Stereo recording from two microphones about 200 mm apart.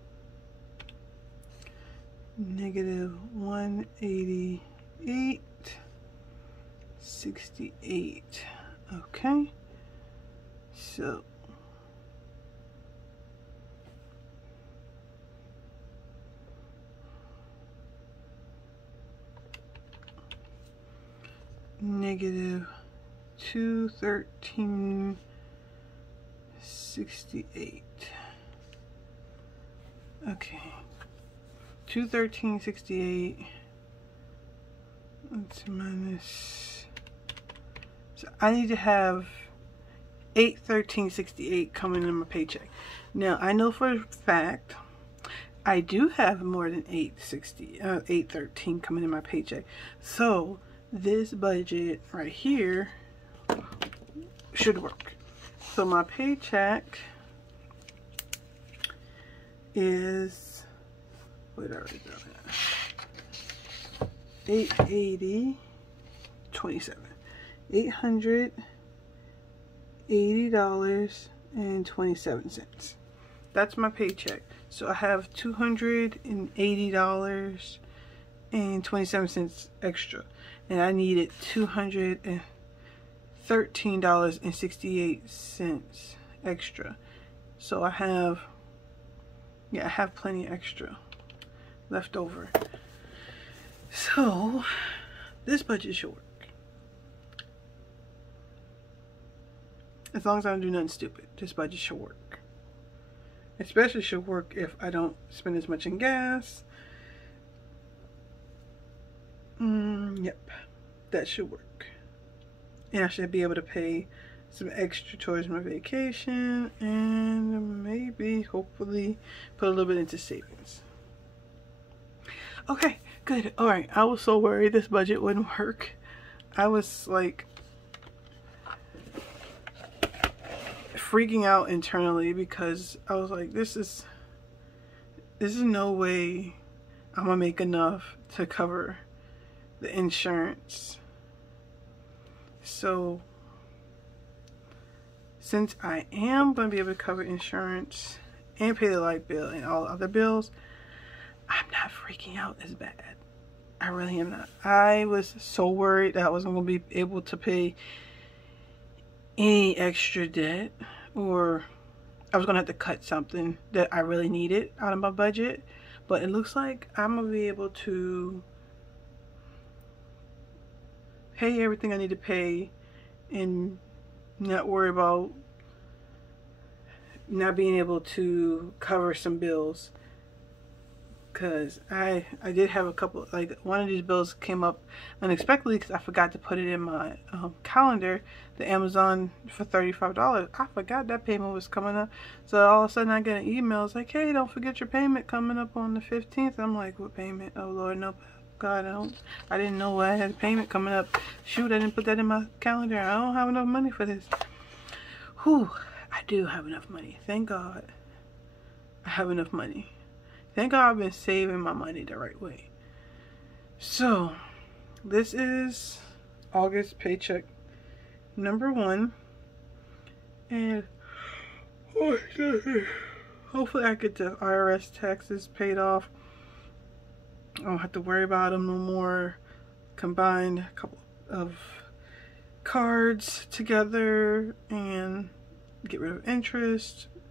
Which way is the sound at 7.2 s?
5° left (ahead or behind).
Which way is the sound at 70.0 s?
20° left (ahead or behind).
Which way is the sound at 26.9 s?
Centre (ahead or behind).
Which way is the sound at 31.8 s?
Centre (ahead or behind).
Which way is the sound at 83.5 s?
5° right (ahead or behind).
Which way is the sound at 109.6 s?
Centre (ahead or behind).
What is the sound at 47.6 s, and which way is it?
Speech, 5° right (ahead or behind).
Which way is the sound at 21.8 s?
Centre (ahead or behind).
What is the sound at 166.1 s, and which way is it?
Speech, centre (ahead or behind).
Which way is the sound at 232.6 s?
5° right (ahead or behind).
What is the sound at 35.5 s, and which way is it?
Speech, 5° left (ahead or behind).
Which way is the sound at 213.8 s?
Centre (ahead or behind).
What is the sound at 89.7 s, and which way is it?
Speech, centre (ahead or behind).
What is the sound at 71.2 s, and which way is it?
Speech, 20° left (ahead or behind).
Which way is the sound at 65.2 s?
10° left (ahead or behind).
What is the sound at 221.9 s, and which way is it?
A woman's voice, centre (ahead or behind).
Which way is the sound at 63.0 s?
50° left (ahead or behind).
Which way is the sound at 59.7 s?
15° left (ahead or behind).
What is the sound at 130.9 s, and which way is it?
Speech, 5° right (ahead or behind).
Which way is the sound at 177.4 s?
5° right (ahead or behind).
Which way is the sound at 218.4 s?
5° right (ahead or behind).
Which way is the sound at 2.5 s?
10° left (ahead or behind).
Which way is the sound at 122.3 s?
Centre (ahead or behind).